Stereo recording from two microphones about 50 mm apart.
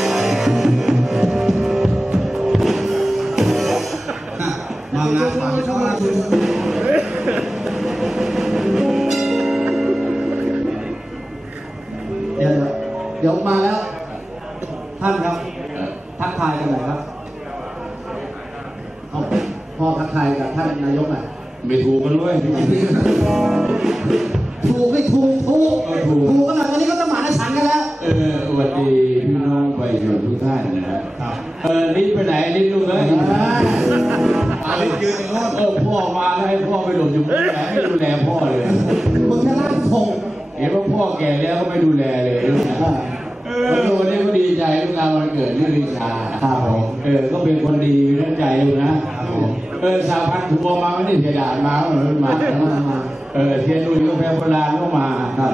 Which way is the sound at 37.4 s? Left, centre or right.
Centre.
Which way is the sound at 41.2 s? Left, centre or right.
Centre.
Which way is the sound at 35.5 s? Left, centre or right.
Centre.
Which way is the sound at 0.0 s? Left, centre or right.
Centre.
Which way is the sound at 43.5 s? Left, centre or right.
Centre.